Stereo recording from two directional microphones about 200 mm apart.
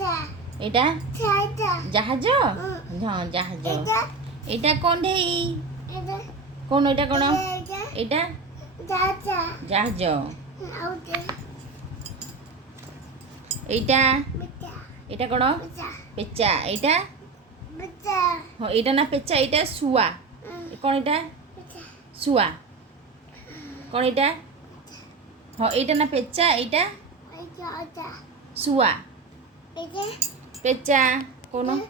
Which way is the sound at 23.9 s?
30° right (ahead or behind).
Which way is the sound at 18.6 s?
30° right (ahead or behind).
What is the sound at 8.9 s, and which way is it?
A child's voice, 10° left (ahead or behind).